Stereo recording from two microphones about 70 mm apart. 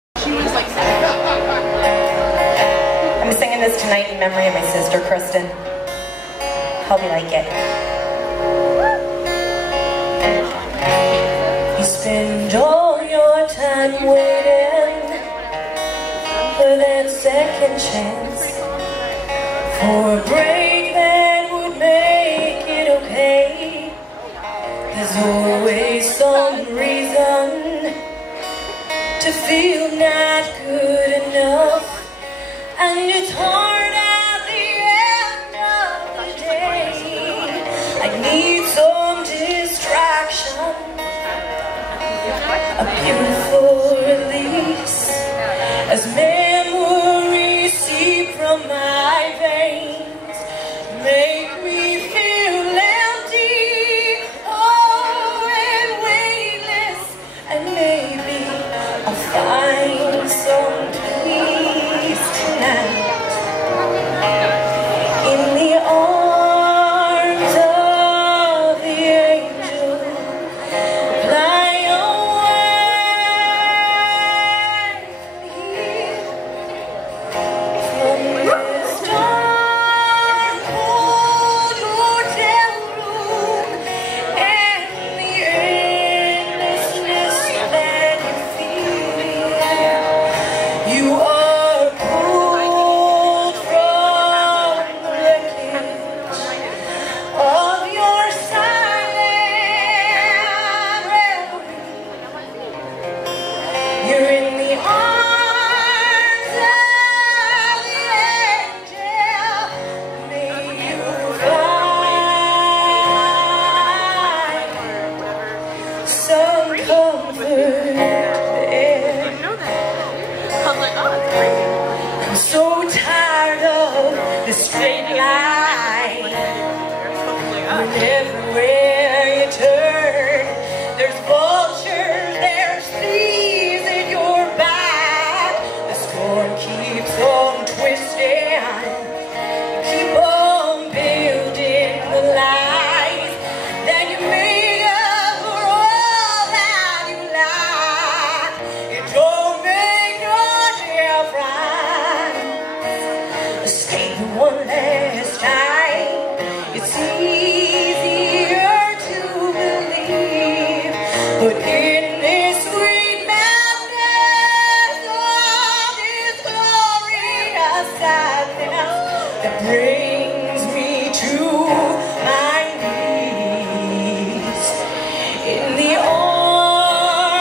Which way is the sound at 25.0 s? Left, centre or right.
Centre.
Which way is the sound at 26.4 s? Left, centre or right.
Right.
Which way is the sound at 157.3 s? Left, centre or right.
Centre.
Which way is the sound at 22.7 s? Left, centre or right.
Centre.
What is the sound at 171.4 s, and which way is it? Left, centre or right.
Music, centre.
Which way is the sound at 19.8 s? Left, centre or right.
Centre.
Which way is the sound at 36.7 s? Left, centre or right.
Right.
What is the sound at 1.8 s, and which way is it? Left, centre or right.
Music, centre.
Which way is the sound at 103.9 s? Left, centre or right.
Centre.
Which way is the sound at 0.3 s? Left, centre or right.
Right.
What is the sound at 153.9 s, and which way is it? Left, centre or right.
Music, right.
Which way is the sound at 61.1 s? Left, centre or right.
Right.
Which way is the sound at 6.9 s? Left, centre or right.
Centre.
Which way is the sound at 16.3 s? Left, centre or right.
Centre.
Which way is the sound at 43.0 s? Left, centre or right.
Right.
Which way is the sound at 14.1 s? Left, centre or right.
Centre.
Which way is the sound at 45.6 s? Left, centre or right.
Centre.